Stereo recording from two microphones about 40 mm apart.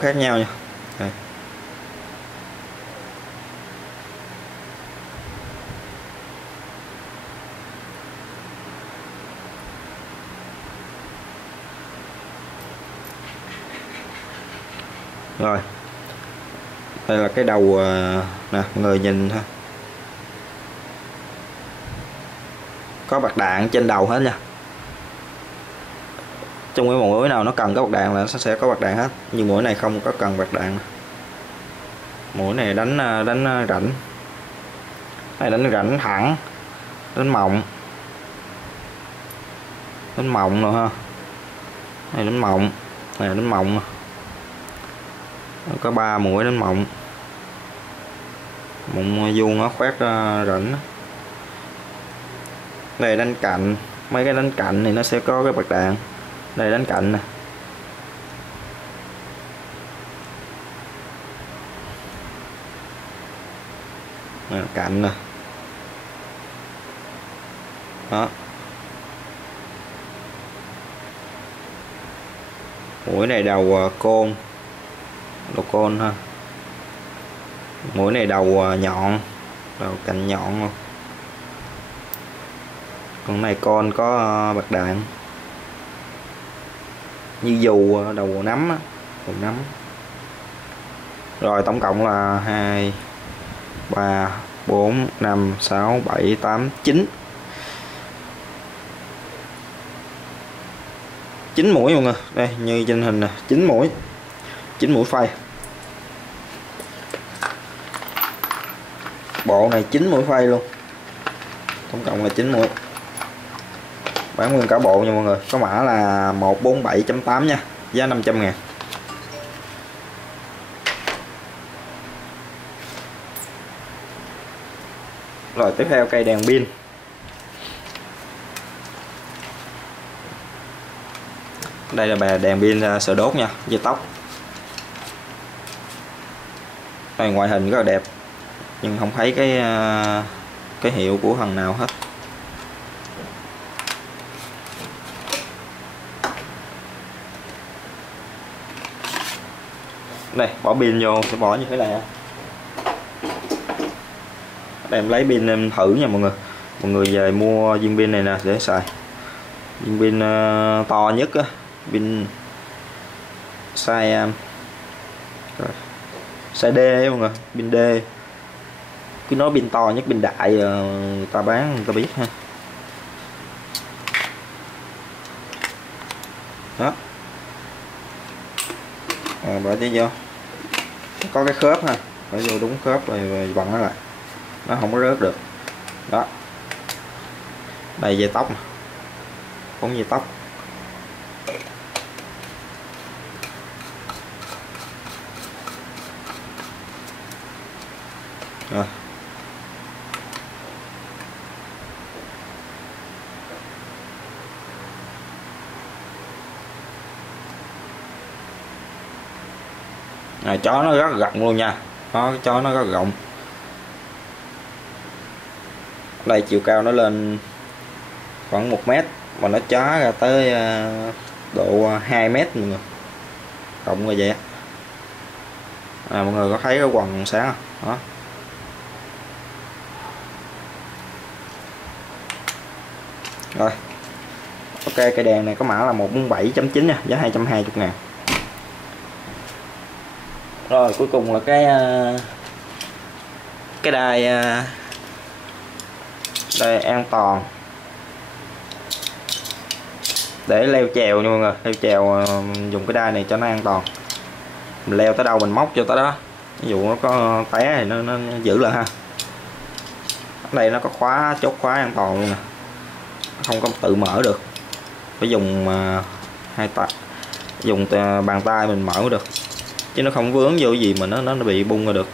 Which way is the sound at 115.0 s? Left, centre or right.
Centre.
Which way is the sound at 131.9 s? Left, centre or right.
Centre.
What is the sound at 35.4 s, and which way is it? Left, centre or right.
Speech, centre.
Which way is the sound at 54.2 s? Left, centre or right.
Centre.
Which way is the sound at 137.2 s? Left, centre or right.
Centre.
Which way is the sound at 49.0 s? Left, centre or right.
Right.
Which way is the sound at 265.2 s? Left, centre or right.
Left.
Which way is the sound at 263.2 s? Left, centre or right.
Centre.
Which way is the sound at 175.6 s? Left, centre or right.
Centre.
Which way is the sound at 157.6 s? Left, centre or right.
Left.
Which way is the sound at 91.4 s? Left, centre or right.
Centre.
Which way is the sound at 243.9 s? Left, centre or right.
Centre.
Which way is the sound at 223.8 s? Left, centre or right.
Centre.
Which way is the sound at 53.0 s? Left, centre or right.
Centre.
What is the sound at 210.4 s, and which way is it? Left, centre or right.
Speech, centre.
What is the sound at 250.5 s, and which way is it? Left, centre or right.
Speech, left.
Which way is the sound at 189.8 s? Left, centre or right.
Centre.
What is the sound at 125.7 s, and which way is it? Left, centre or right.
Speech, left.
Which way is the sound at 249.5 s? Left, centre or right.
Centre.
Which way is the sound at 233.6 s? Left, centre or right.
Centre.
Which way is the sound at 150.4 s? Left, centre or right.
Left.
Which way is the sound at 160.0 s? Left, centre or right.
Left.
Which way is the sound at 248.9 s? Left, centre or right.
Centre.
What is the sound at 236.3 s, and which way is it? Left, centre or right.
Speech, left.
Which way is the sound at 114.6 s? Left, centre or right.
Centre.